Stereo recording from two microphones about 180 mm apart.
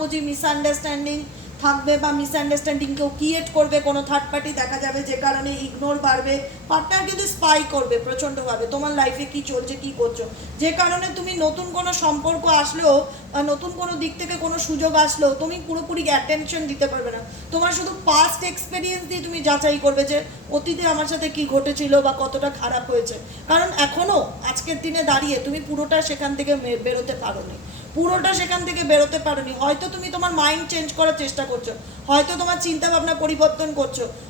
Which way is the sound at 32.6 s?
40° right (ahead or behind).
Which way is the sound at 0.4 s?
35° right (ahead or behind).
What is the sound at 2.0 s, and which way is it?
A woman's voice, 40° right (ahead or behind).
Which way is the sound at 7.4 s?
35° right (ahead or behind).